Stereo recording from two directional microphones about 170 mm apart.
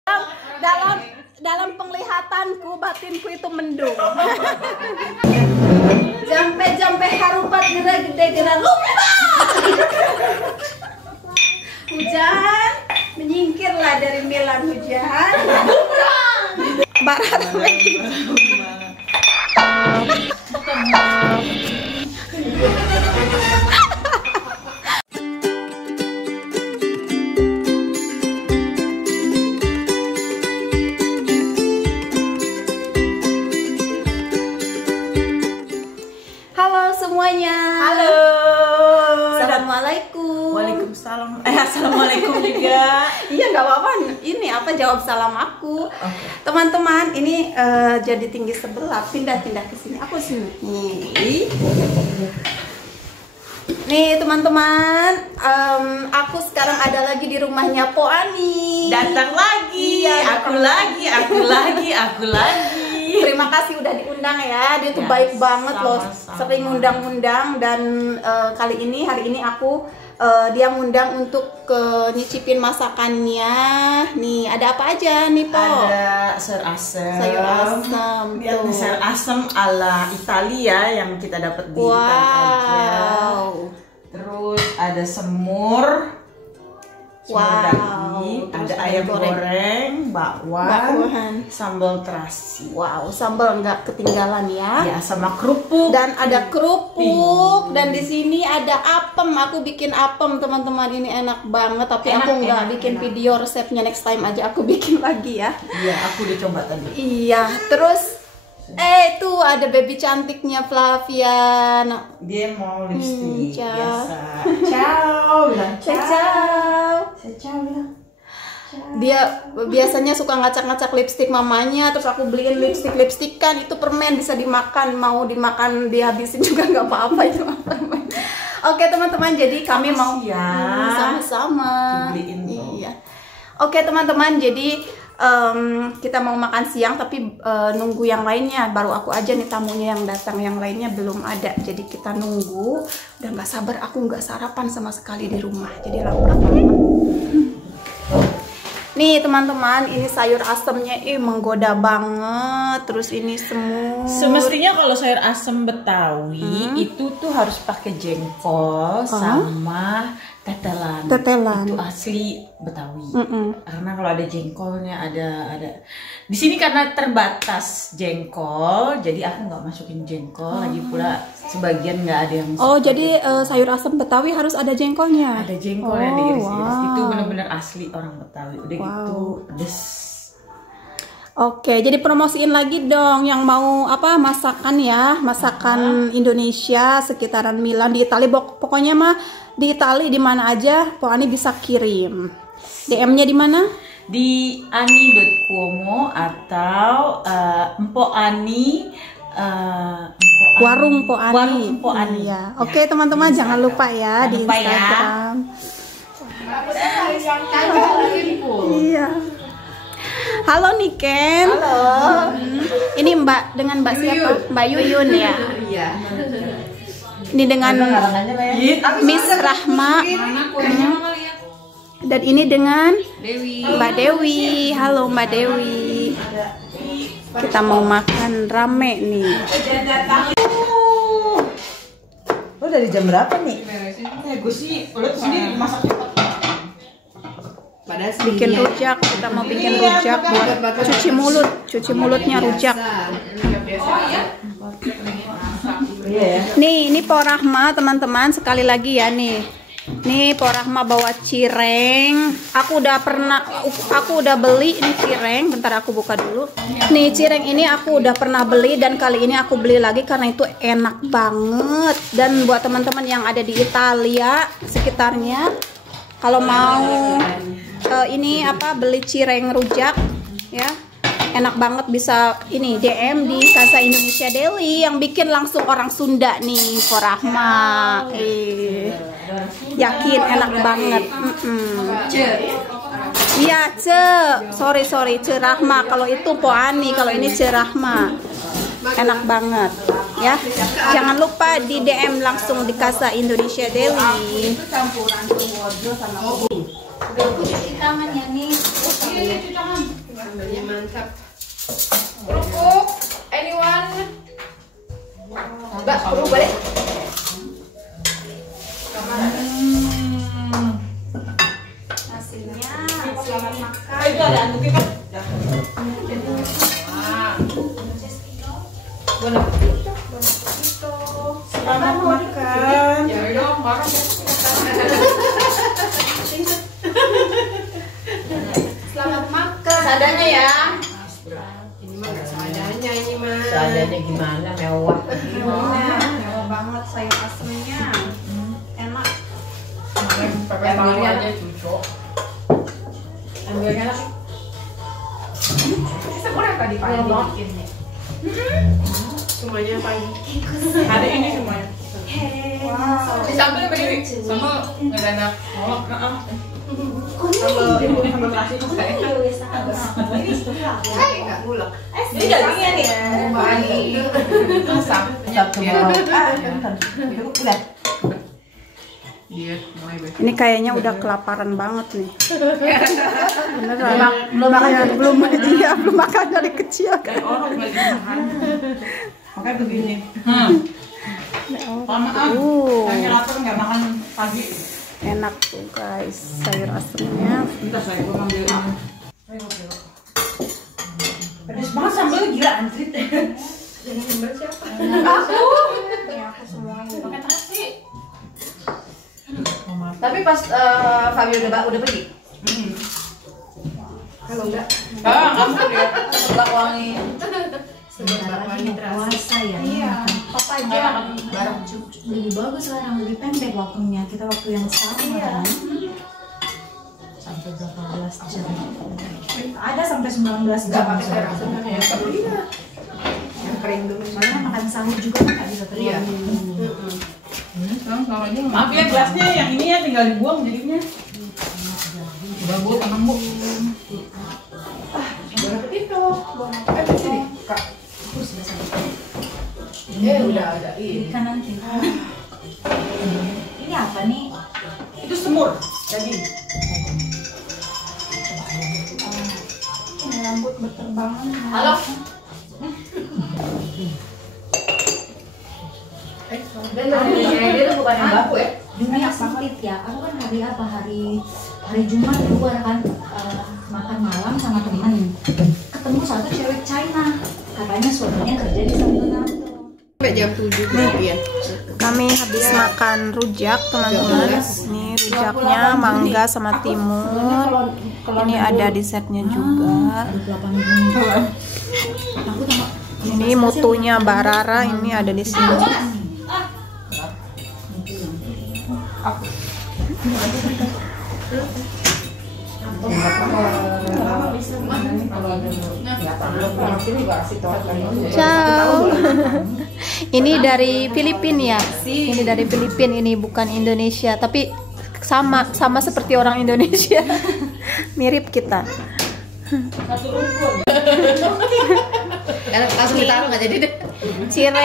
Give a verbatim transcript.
dalam dalam penglihatanku batinku itu mendung. Jampe-jampe harupat gera gede gera lupa. Hujan menyingkirlah dari Milan hujan. Barat lagi. Halo semuanya. Halo. Assalamualaikum. Waalaikumsalam. Eh assalamualaikum juga. Iya nggak apa-apa. Ini apa jawab salam aku. Teman-teman okay. Ini uh, jadi tinggi sebelah. Pindah-pindah ke sini. Aku sini. Nih teman-teman, um, aku sekarang ada lagi di rumahnya Po Ani. Datang lagi. Iya, aku lagi. Aku lagi. Aku lagi. Terima kasih udah diundang ya, dia tuh ya, baik banget sama, loh, sama. Sering ngundang-undang dan uh, kali ini hari ini aku uh, dia ngundang untuk uh, nyicipin masakannya. Nih ada apa aja nih Po? Ada sayur asem. Sayur asem. Tuh. Sayur asem ala Italia yang kita dapat di wow. Italia. Terus ada semur. Semur wow. daging, ada ayam goreng, goreng bakwan, sambal terasi. Wow, sambal nggak ketinggalan ya. Ya, sama kerupuk. Dan ada kerupuk. Pink. Dan di sini ada apem. Aku bikin apem teman-teman, ini enak banget. Tapi enak, aku nggak bikin enak. Video resepnya, next time aja aku bikin lagi ya. Iya, aku udah coba tadi. Iya, terus. Eh tuh ada baby cantiknya Flavia. Dia mau lipstick hmm, biasa. Ciao, bilang ciao. Ciao. Ciao bilang. Dia biasanya suka ngacak-ngacak lipstick mamanya, terus aku beliin lipstick-lipstick kan itu permen bisa dimakan, mau dimakan dihabisin juga nggak apa-apa itu permen. Oke teman-teman, jadi kami mau sama-sama. Hmm, iya. Oke teman-teman, jadi Um, kita mau makan siang tapi uh, nunggu yang lainnya, baru aku aja nih tamunya yang datang, yang lainnya belum ada, jadi kita nunggu. Udah nggak sabar, aku nggak sarapan sama sekali di rumah, jadi lapar. Nih teman-teman, ini sayur asemnya ih menggoda banget. Terus ini semur. Semestinya kalau sayur asem Betawi hmm. itu tuh harus pakai jengkol uh. sama tetelan. Tetelan itu asli Betawi. Mm -mm. Karena kalau ada jengkolnya ada ada. Di sini karena terbatas jengkol, jadi aku nggak masukin jengkol. Oh. Lagi pula sebagian nggak ada yang. Oh jadi uh, sayur asem Betawi harus ada jengkolnya. Ada jengkol oh, yang diiris-iris. Wow. Itu benar-benar asli orang Betawi. Udah wow. gitu pedes. Oke, jadi promosiin lagi dong yang mau apa masakan ya, masakan uh-huh. Indonesia sekitaran Milan di Italia, pokoknya mah di Italia di mana aja Po Ani bisa kirim. D M-nya di mana? Di ani dot cuomo atau uh, Mpo Ani uh, Mpo Warung Po Ani. Warung Po Ani. Ya. Oke, ya, teman-teman jangan lupa ya jangan di lupa Instagram. Ya. Iya. Halo Niken. Halo. Hmm. Ini Mbak dengan Mbak Yuyun. Siapa? Mbak Yuyun ya. Iya. Ini dengan Miss Rahma. Hmm. Dan ini dengan Dewi. Mbak Dewi. Halo Mbak Dewi. Kita mau makan rame nih. Lo dari jam berapa nih? Gue sih, lo sendiri masak cepat. Bikin rujak, kita mau bikin rujak buat cuci mulut, cuci mulutnya rujak. Nih, ini Po Rahma teman-teman, sekali lagi ya nih. Nih Po Rahma bawa cireng. Aku udah pernah, aku udah beli ini cireng. Bentar aku buka dulu. Nih cireng ini aku udah pernah beli dan kali ini aku beli lagi karena itu enak banget. Dan buat teman-teman yang ada di Italia sekitarnya, kalau mau Uh, ini apa beli cireng rujak ya, enak banget. Bisa ini D M di Sasa Indonesia Daily yang bikin langsung orang Sunda nih, Korahma. Eh, yakin enak banget. Iya, mm -mm. Ce, sorry sorry Ce Rahma. Kalau itu Po Ani, kalau ini Ce Rahma. Enak banget ya. Jangan lupa di D M langsung di Sasa Indonesia Daily. Udah cuci tangan ya nih. Iya, cuci tangan. Sambalnya mantap. Kerupuk, anyone? Mbak, kerupuk balik. Hmm. Nasinya, selamat makan. Itu ada anduk kan? Wah. Bon appetito. Bon appetito. Selamat makan. Ya dong, parah ya. Selamat makan. Seadanya ya. Ini mah nggak seadanya ini mah. Seadanya gimana, mewah. Mewah, mewah banget sayur asemnya. Enak. Pakai bawang aja cucuk. Ambilnya lagi. Sekurang tadi pagi bikin nih. Semuanya pagi. Hari ini semuanya. Wow. Disambil berdiri sama ngedadak ngolok. Sambal ibu sambal terasi itu saya. Ini nggak ngulek. Ini dagingnya nih. Bani. Masak. Ini kayaknya udah kelaparan banget nih. Beneran. Belum makan belum dia belum makan dari kecil kan. Orang lagi makan. Makanya begini. Hmm. Uh. Saya lapar nggak makan pagi. Enak tuh guys, sayur asemnya. Bentar saya gua ngambil ini. Pedas banget sambal, gila antrit. Jadi sambal siapa? Aku. Ya aku semuanya. Pakai terasi. Tapi pas uh, Fabio udah udah pergi. Hmm. Kalau enggak, ah, kamu dia sebelak wangi. Sebentar lagi puasa ya. Iya. Papa aja barang lebih bagus sekarang, lebih pendek waktunya. Kita waktu yang sama iya. Kan. Sampai berapa belas jam? Ada sampai sembilan belas jam. Enggak pakai terasi ya. Iya. Yang kering dulu. Soalnya makan sahur juga enggak bisa terlalu. Iya. Heeh. Hmm, maaf ya gelasnya yang ini ya tinggal dibuang jadinya. Coba Bu, tangan Bu. Ah, bon appetito. Bon appetito. Kak. Terus biasa. Eh, udah ada ini. Kanan kiri. Ini apa nih? Itu semur daging. Ini rambut berterbangan. Halo. Dan dia tuh bukan yang baku ya? Dunia sempit ya. Aku kan hari apa? Hari hari Jumat keluar kan uh, makan malam sama teman. Ketemu satu cewek China. Katanya suaminya kerja di sana. Sampai jam tujuh ya. Kami habis ya. Makan rujak teman-teman. Ini rujaknya mangga sama timun. Ini ada dessertnya juga. Ini mutunya Barara. Ini ada di sini. Ciao. Ini dari Filipina ya. Ini dari Filipina, ini bukan Indonesia, tapi sama sama seperti orang Indonesia. Mirip kita. Satu rumpun. Langsung ditaruh nggak jadi deh. Cireng.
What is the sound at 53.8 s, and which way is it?
Speech, centre (ahead or behind).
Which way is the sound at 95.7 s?
15° left (ahead or behind).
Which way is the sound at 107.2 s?
Centre (ahead or behind).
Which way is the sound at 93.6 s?
25° left (ahead or behind).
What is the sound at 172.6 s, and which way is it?
A woman's voice, 30° right (ahead or behind).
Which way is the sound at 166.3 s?
Centre (ahead or behind).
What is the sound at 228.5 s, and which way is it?
A woman's voice, 10° left (ahead or behind).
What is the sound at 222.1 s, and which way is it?
A woman's voice, 15° left (ahead or behind).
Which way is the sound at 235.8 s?
15° right (ahead or behind).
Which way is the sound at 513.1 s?
55° left (ahead or behind).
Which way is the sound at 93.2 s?
20° left (ahead or behind).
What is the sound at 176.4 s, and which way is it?
A woman's voice, 25° right (ahead or behind).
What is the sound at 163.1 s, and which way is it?
A woman's voice, 30° right (ahead or behind).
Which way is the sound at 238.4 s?
5° left (ahead or behind).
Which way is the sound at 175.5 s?
10° right (ahead or behind).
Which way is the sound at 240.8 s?
5° left (ahead or behind).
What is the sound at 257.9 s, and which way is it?
A woman's voice, 5° left (ahead or behind).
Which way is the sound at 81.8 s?
35° left (ahead or behind).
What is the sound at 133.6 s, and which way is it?
A woman's voice, 5° left (ahead or behind).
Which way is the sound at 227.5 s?
5° right (ahead or behind).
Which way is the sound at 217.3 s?
Centre (ahead or behind).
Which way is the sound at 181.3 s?
25° right (ahead or behind).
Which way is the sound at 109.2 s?
20° left (ahead or behind).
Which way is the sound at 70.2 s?
15° left (ahead or behind).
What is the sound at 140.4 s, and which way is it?
A woman's voice, centre (ahead or behind).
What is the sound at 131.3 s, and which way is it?
Music, 25° left (ahead or behind).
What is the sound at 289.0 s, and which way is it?
A woman's voice, 10° left (ahead or behind).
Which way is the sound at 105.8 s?
Centre (ahead or behind).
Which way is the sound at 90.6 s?
40° left (ahead or behind).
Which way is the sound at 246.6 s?
10° left (ahead or behind).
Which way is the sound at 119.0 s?
25° left (ahead or behind).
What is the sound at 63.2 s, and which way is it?
Speech, 15° left (ahead or behind).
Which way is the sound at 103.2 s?
35° left (ahead or behind).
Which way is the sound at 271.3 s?
5° left (ahead or behind).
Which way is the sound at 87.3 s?
40° left (ahead or behind).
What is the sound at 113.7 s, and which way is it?
A woman's voice, 30° left (ahead or behind).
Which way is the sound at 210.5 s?
5° right (ahead or behind).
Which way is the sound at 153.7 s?
50° right (ahead or behind).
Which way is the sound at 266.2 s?
5° left (ahead or behind).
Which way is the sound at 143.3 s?
Centre (ahead or behind).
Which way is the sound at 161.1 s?
25° right (ahead or behind).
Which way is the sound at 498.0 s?
5° right (ahead or behind).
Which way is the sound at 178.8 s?
25° right (ahead or behind).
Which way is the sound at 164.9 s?
Centre (ahead or behind).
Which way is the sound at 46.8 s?
Centre (ahead or behind).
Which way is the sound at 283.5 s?
10° left (ahead or behind).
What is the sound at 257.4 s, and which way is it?
A woman's voice, 25° left (ahead or behind).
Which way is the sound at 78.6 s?
10° left (ahead or behind).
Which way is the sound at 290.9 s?
Centre (ahead or behind).